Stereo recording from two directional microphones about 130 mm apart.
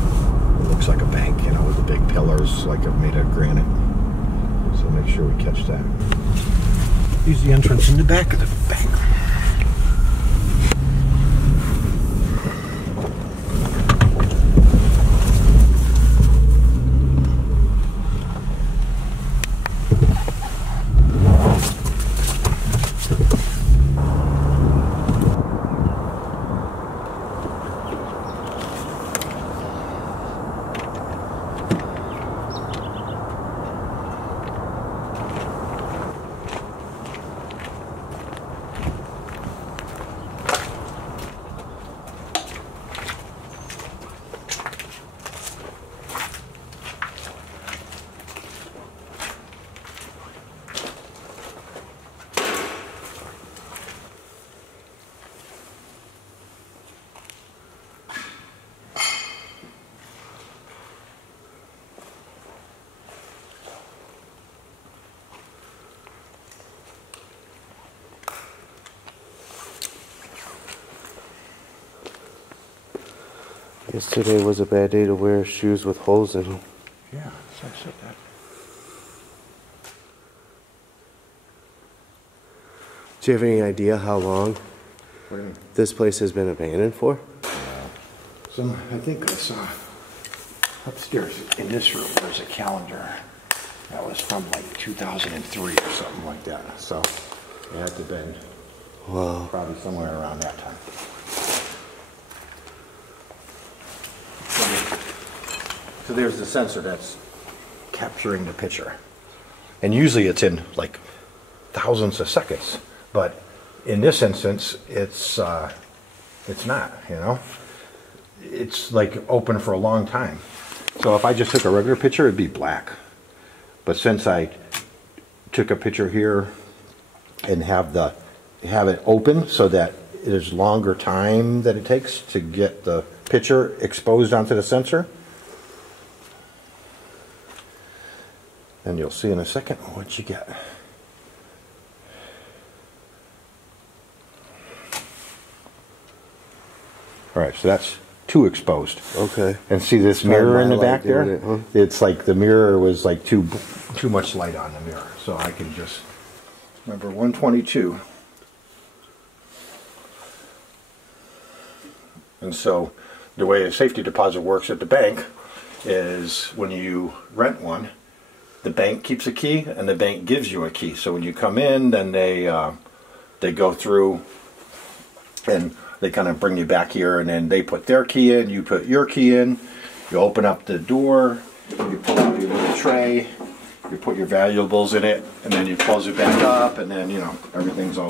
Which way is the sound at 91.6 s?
15° left (ahead or behind).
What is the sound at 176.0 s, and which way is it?
Speech, 20° right (ahead or behind).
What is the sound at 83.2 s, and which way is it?
Speech, centre (ahead or behind).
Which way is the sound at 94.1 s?
15° left (ahead or behind).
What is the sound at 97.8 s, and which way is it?
Speech, 40° right (ahead or behind).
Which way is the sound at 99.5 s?
40° right (ahead or behind).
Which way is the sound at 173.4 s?
15° right (ahead or behind).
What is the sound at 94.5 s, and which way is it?
Chopping, 10° left (ahead or behind).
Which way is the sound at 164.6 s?
20° right (ahead or behind).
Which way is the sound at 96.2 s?
25° right (ahead or behind).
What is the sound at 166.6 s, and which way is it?
Speech, 10° left (ahead or behind).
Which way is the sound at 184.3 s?
10° left (ahead or behind).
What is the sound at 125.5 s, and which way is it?
Speech, 10° right (ahead or behind).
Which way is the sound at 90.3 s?
20° left (ahead or behind).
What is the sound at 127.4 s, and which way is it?
Speech, 35° right (ahead or behind).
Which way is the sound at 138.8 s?
25° right (ahead or behind).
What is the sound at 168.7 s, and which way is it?
Speech, 20° left (ahead or behind).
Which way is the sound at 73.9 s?
15° right (ahead or behind).